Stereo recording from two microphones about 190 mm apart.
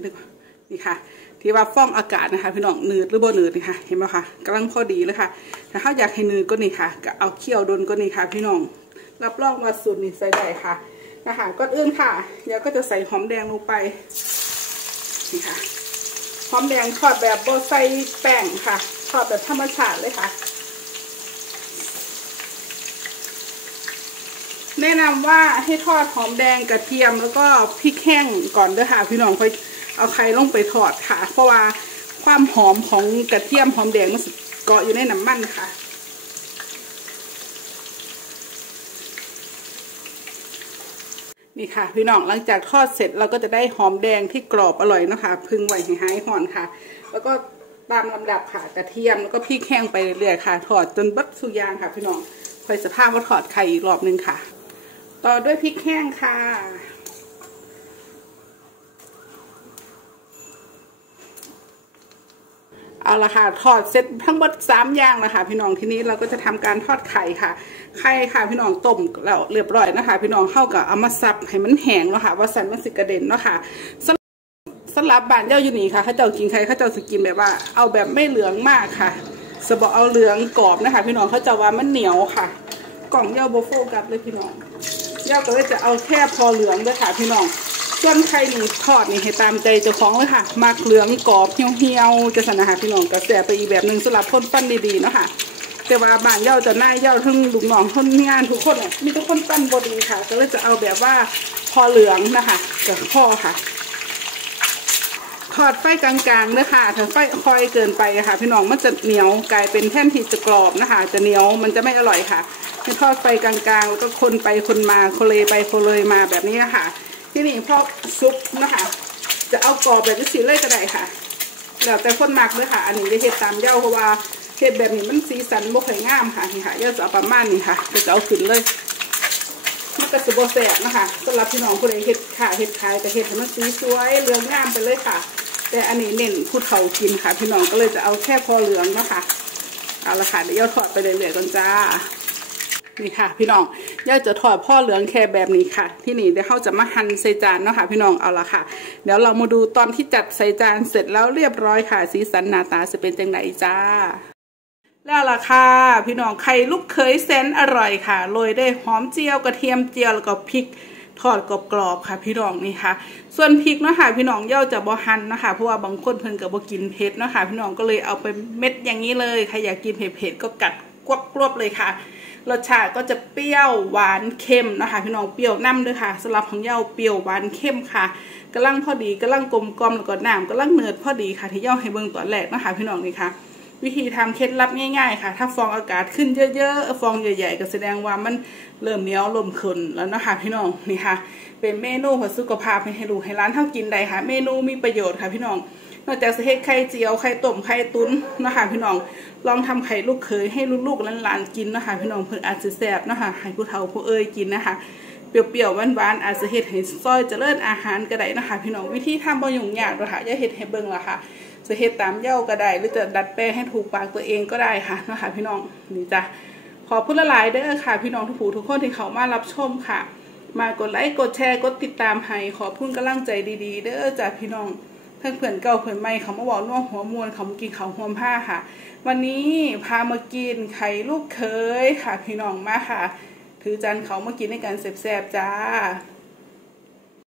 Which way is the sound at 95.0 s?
50° right (ahead or behind).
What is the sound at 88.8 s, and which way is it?
Speech, 50° right (ahead or behind).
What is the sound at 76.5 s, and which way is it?
Speech, 50° right (ahead or behind).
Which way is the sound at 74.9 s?
45° right (ahead or behind).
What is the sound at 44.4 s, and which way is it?
Speech, 55° right (ahead or behind).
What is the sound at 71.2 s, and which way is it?
Speech, 55° right (ahead or behind).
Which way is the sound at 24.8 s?
60° right (ahead or behind).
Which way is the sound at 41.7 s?
45° right (ahead or behind).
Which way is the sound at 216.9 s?
Centre (ahead or behind).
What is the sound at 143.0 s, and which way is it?
Speech, 45° right (ahead or behind).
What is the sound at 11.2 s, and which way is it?
A woman's voice, 35° right (ahead or behind).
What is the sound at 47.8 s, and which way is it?
A woman's voice, 40° right (ahead or behind).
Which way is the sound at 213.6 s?
Centre (ahead or behind).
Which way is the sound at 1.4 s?
55° right (ahead or behind).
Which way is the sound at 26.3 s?
60° right (ahead or behind).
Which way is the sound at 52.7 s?
65° right (ahead or behind).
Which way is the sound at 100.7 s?
50° right (ahead or behind).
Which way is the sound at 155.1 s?
Centre (ahead or behind).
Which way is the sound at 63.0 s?
40° right (ahead or behind).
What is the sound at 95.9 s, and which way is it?
Speech, 60° right (ahead or behind).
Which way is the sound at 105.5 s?
60° right (ahead or behind).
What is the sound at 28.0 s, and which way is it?
Speech, 45° right (ahead or behind).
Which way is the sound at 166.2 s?
Centre (ahead or behind).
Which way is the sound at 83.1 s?
50° right (ahead or behind).